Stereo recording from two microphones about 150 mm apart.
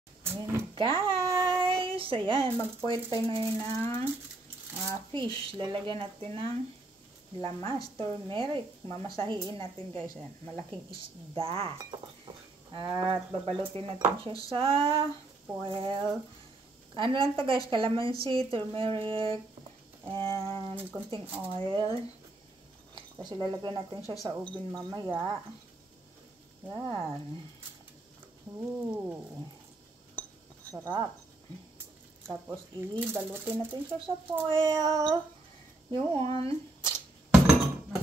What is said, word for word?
Ayan guys. Ayan. Mag-boil tayo ngayon ng uh, fish. Lalagyan natin ng lamas, turmeric. Mamasahiin natin guys. Ayan. Malaking isda. At babalutin natin siya sa foil. Ano lang to guys. Calamansi, turmeric, and konting oil. Kasi lalagyan natin siya sa oven mamaya. Yan. Ooh. Sarap. Tapos i-balutin natin siya sa foil. Yun.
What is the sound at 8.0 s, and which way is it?
Speech, 35° right (ahead or behind).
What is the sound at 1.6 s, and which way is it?
Child singing, 35° right (ahead or behind).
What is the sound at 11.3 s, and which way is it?
A woman's voice, 40° right (ahead or behind).